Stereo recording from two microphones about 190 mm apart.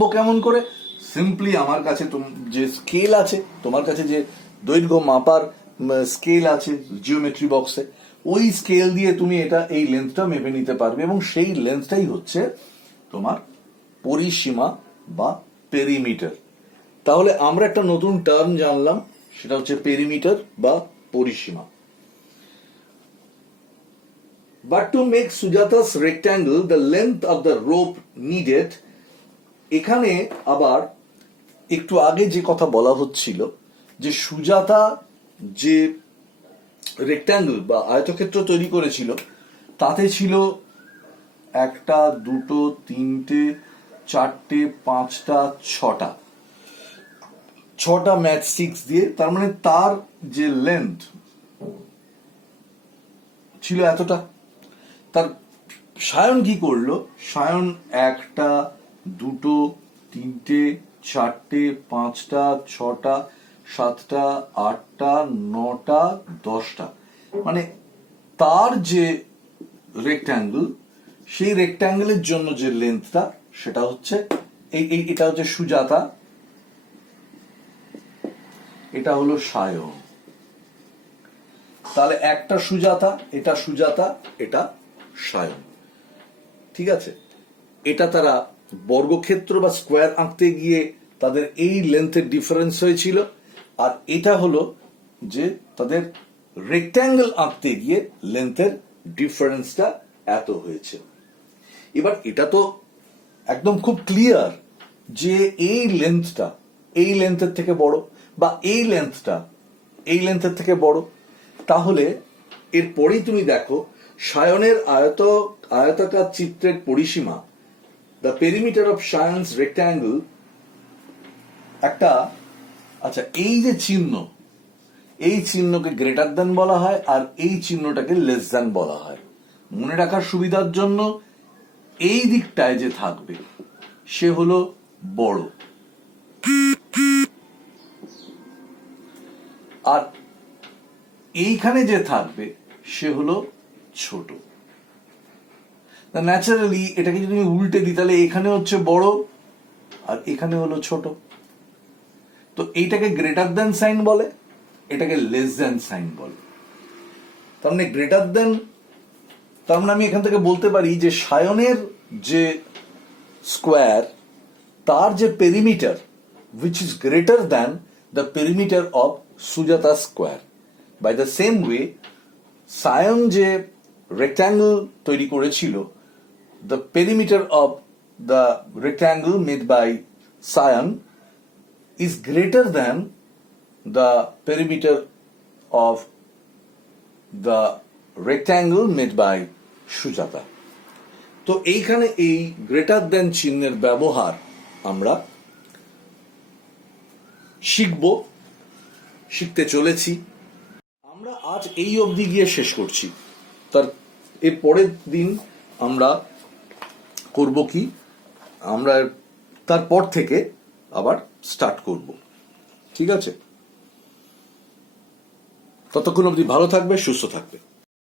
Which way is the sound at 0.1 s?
20° left (ahead or behind).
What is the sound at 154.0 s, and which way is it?
Speech, 10° left (ahead or behind).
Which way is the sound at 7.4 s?
25° left (ahead or behind).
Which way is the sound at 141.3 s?
Centre (ahead or behind).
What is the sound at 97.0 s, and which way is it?
Speech, 25° left (ahead or behind).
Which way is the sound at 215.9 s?
20° left (ahead or behind).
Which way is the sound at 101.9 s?
55° left (ahead or behind).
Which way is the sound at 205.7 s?
35° left (ahead or behind).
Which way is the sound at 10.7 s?
5° left (ahead or behind).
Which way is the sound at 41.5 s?
10° left (ahead or behind).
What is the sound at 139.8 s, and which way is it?
Speech, 20° left (ahead or behind).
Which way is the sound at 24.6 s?
50° left (ahead or behind).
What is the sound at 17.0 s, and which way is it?
Speech, 30° left (ahead or behind).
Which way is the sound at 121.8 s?
40° left (ahead or behind).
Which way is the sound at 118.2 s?
50° left (ahead or behind).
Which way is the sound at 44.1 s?
10° left (ahead or behind).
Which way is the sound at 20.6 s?
50° left (ahead or behind).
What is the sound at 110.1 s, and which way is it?
Speech, 10° left (ahead or behind).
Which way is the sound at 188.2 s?
15° left (ahead or behind).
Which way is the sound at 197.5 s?
35° left (ahead or behind).